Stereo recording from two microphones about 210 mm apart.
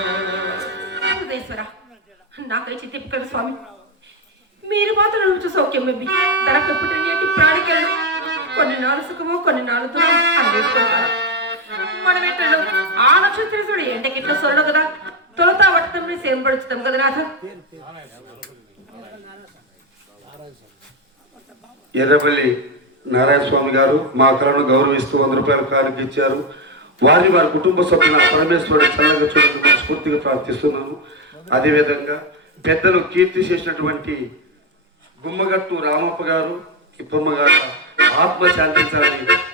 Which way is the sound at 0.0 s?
60° right (ahead or behind).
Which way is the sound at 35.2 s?
60° right (ahead or behind).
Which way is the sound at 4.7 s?
55° right (ahead or behind).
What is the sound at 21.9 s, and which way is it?
A man's voice, 60° right (ahead or behind).